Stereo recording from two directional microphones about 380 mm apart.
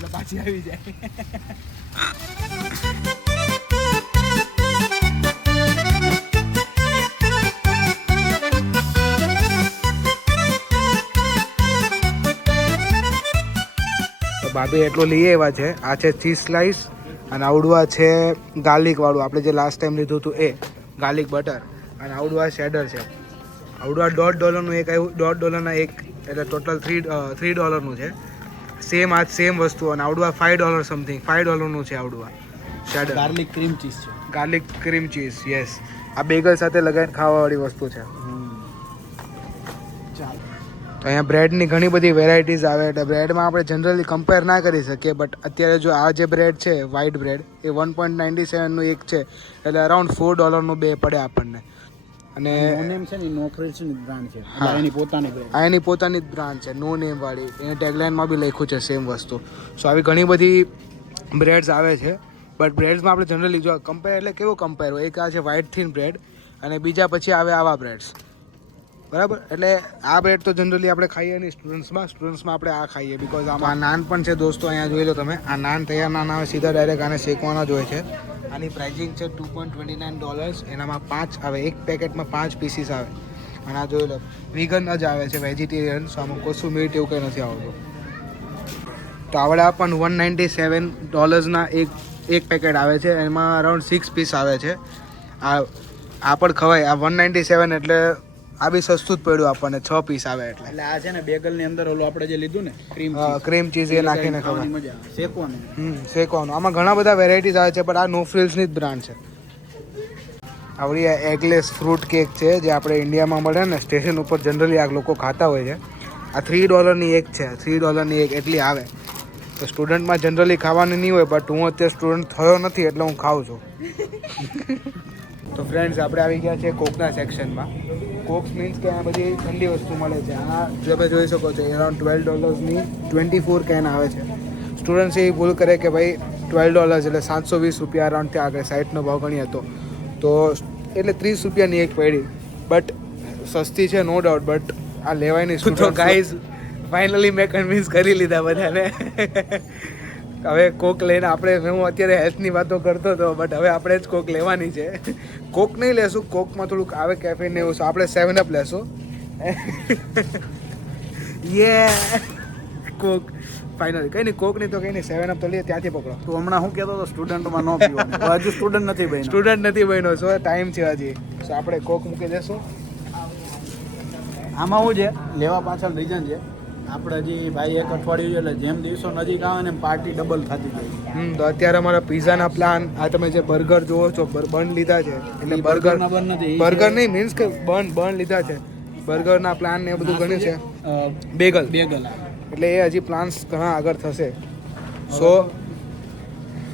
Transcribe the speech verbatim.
પાછી આવી જાય. ભાભી એટલું લઈ આવ્યા છે. આ છે ચીઝ સ્લાઈસ અને આવડવા છે ગાર્લિક વાળું, આપણે જે લાસ્ટ ટાઈમ લીધું હતું એ ગાર્લિક બટર, અને આવડવા શેડર છે. આવડવા દોઢ ડોલરનું એક આવ્યું, દોઢ ડોલરના એક, એટલે ટોટલ થ્રી થ્રી ડોલરનું છે. સેમ આ સેમ વસ્તુ, અને આવડવા ફાઈવ ડોલર સમથિંગ ફાઈવ ડોલરનું છે આવડવા શેડર. ગાર્લિક ક્રીમ ચીઝ છે, ગાર્લિક ક્રીમ ચીઝ, યસ. આ બેગલ સાથે લગાવીને ખાવાવાળી વસ્તુ છે. ચાલો, તો અહીંયા બ્રેડની ઘણી બધી વેરાયટીઝ આવે, એટલે બ્રેડમાં આપણે જનરલી કમ્પેર ના કરી શકીએ, બટ અત્યારે જો આ જે બ્રેડ છે વ્હાઇટ બ્રેડ એ વન પોઈન્ટ નાઇન્ટી સેવનનું એક છે, એટલે અરાઉન્ડ ફોર ડોલરનું બે પડે આપણને. અને નો નેમ છે ને, નો ક્રેશની બ્રાન્ડ છે, આ એની પોતાની બ્રાન્ડ, આ એની પોતાની જ બ્રાન્ડ છે, નો નેમ વાળી. એને ટેગલાઇનમાં બી લખ્યું છે સેમ વસ્તુ. સો આવી ઘણી બધી બ્રેડ્સ આવે છે, બટ બ્રેડ્સમાં આપણે જનરલી જો કમ્પેર એટલે કેવું કમ્પેર હોય, એક આ છે વ્હાઇટ થીન બ્રેડ અને બીજા પછી આવે આવા બ્રેડ્સ, બરાબર. એટલે આ બ્રેડ તો જનરલી આપણે ખાઈએ નહીં સ્ટુડન્ટ્સમાં, સ્ટુડન્ટ્સમાં આપણે આ ખાઈએ બિકોઝ આમાં આ નાન પણ છે દોસ્તો. અહીંયા જોઈ લો તમે, આ નાન તૈયાર નાન આવે, સીધા ડાયરેક્ટ આને શેકવાના જ હોય છે. આની પ્રાઇઝિંગ છે two point twenty nine dollars. એનામાં પાંચ આવે, એક પેકેટમાં પાંચ પીસીસ આવે. અને આ જોઈ લો વિગન જ આવે છે, વેજીટેરિયન. સો આમાં કશું મીટ એવું કંઈ નથી આવતું. તો આવડે પણ વન નાઇન્ટી સેવન ડોલર્સના એક એક પેકેટ આવે છે, એમાં અરાઉન્ડ સિક્સ પીસ આવે છે. આ આ પણ ખવાય. આ વન નાઇન્ટી સેવન એટલે આ બી સસ્તું જ પડ્યું આપણને, છ પીસ આવે એટલે. એટલે આ છે ને બેગલની અંદર ઓલું આપણે જે લીધું ને ક્રીમ ક્રીમ ચીઝ એ નાખીને ખાવાની મજા આવે, શેકવાનું. હમ શેકવાનું. આમાં ઘણા બધા વેરાયટીઝ આવે છે, પણ આ નો ફ્રિલ્સની જ બ્રાન્ડ છે. આવડી આ એગલેસ ફ્રૂટ કેક છે, જે આપણે ઇન્ડિયામાં મળે ને સ્ટેશન ઉપર જનરલી આ લોકો ખાતા હોય છે. આ થ્રી ડોલરની એક છે, થ્રી ડોલરની એક એટલી આવે. તો સ્ટુડન્ટમાં જનરલી ખાવાની નહીં હોય, બટ હું અત્યારે સ્ટુડન્ટ થયો નથી એટલે હું ખાઉં છું. તો ફ્રેન્ડ્સ, આપણે આવી ગયા છે કોકના સેક્શનમાં. કોક્સ મીન્સ કે આ બધી ઠંડી વસ્તુ મળે છે. આ તમે જોઈ શકો છો around twelve ડોલર્સની twenty four can આવે છે. સ્ટુડન્ટ્સ એ ભૂલ કરે કે ભાઈ ટ્વેલ્વ ડોલર્સ એટલે સાતસો વીસ રૂપિયા અરાઉન્ડ ત્યાં આગળ સાઈઠનો ભાવ ગણી હતો, તો એટલે ત્રીસ રૂપિયાની એક પડી. બટ સસ્તી છે નો ડાઉટ, બટ આ લેવાય નહીં. તો ગાઈઝ ફાઇનલી મેં કન્વિન્સ કરી લીધા બધાને. હવે કોક લઈને આપણે, હું અત્યારે હેલ્થની વાતો કરતો હતો, બટ હવે આપણે જ કોક લેવાની છે. કોક નહીં લેશું, કોકમાં થોડુંક આવે કેફીન ને એવું, આપણે સેવન અપ લેશું. યે કોક ફાઇનલી કંઈ નહીં, કોક નહીં તો કંઈ નહીં, સેવન અપ તો લઈએ. ત્યાંથી પકડો. તો હમણાં હું કહેતો હતો સ્ટુડન્ટમાં ન પીવાનું, હજુ સ્ટુડન્ટ નથી બન્યો, સ્ટુડન્ટ નથી બન્યો. સો ટાઈમ છે હજી. સો આપણે કોક મૂકી દેશું. આમાં શું છે, લેવા પાછળ રીઝન છે આપણે હજી ભાઈ એક અઠવાડિયું એટલે જેમ દિવસો નજીક આવે ને પાર્ટી ડબલ થતી જાય. હમ તો અત્યારે અમારા પિઝાના પ્લાન, આ તમે જે બર્ગર જોવો છો બન લીધા છે, એટલે બર્ગર બન નથી, બર્ગર નહીં મીન્સ કે બન બન લીધા છે. બર્ગરના પ્લાન ને એ બધું ઘણું છે. બેગલ બેગલ એટલે એ હજી પ્લાન્સ ઘણા આગળ થશે. સો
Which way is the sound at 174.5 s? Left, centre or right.
Centre.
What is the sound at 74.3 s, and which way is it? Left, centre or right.
Speech, centre.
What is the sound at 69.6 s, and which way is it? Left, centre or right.
Speech, centre.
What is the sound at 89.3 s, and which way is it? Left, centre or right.
Speech, centre.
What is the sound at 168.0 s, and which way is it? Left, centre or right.
Speech, centre.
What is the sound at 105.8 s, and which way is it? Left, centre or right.
Speech, centre.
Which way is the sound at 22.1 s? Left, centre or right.
Centre.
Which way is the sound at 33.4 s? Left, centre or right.
Centre.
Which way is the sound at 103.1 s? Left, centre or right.
Centre.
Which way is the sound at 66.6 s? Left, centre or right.
Centre.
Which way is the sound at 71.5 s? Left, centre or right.
Left.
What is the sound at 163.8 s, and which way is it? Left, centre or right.
Speech, centre.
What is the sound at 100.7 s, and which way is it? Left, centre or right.
Speech, left.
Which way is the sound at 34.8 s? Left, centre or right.
Centre.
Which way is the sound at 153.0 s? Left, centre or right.
Centre.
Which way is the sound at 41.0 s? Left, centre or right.
Centre.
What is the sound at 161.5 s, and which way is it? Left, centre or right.
Speech, centre.